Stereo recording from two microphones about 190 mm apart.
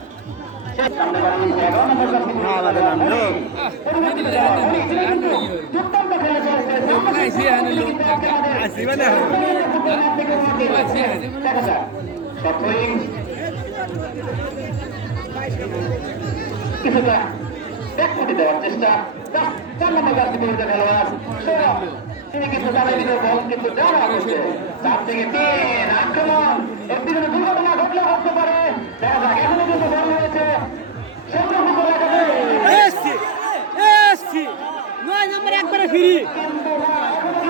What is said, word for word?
কিছুটা ব্যাকফুটে দেওয়ার চেষ্টা চার নম্বর জার্সি পরিহিত খেলোয়াড় সৌরভ, তিনি কিন্তু তাদের ভিতরে বল কিন্তু দেওয়া হচ্ছে। চার থেকে তিন আক্রমণ, একটি জন্য দুর্ঘটনা ঘটলেও ঘটতে পারে। দেখা যাক, এখনো কিন্তু বল রয়েছে সংরক্ষণ করে রাখা যায়। নয় নম্বর একবারে ফ্রি।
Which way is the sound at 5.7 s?
45° left (ahead or behind).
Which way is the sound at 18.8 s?
45° left (ahead or behind).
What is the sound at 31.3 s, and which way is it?
Chatter, 45° left (ahead or behind).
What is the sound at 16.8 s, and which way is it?
Speech, 45° left (ahead or behind).